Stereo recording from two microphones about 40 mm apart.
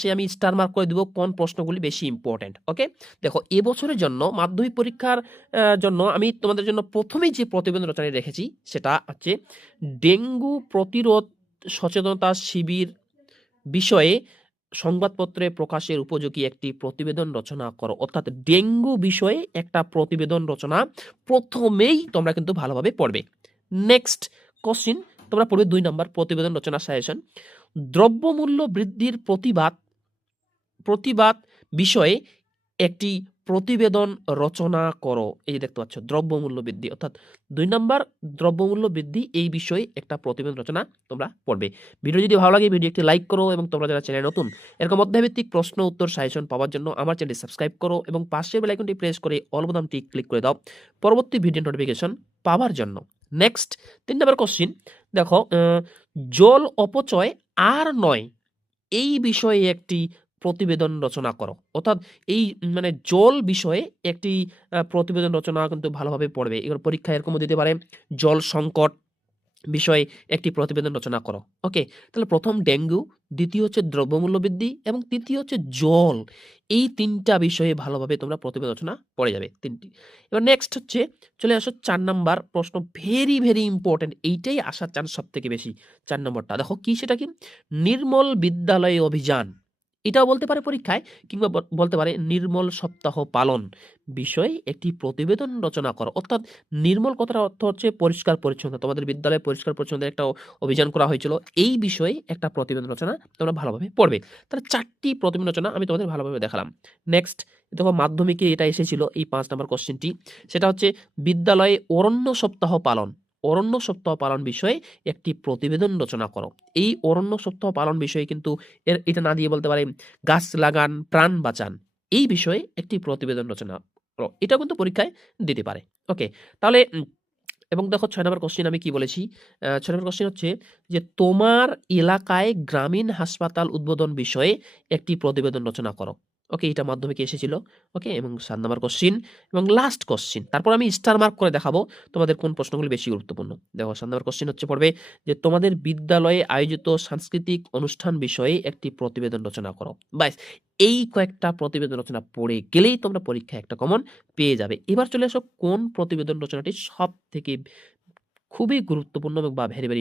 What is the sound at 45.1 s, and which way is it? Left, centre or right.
Speech, centre.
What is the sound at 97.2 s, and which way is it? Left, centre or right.
Speech, right.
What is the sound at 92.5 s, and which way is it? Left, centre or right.
Speech, left.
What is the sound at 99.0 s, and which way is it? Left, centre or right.
Speech, left.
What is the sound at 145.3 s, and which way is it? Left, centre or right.
Speech, right.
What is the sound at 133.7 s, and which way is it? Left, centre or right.
Speech, left.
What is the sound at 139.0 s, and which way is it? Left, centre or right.
Speech, centre.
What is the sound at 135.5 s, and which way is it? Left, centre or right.
Speech, centre.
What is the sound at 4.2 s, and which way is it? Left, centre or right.
Speech, left.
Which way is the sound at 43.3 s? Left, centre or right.
Left.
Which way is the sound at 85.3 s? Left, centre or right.
Right.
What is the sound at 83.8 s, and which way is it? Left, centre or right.
Speech, centre.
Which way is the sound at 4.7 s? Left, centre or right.
Centre.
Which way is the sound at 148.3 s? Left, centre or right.
Right.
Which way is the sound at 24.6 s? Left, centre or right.
Right.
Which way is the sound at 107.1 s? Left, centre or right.
Right.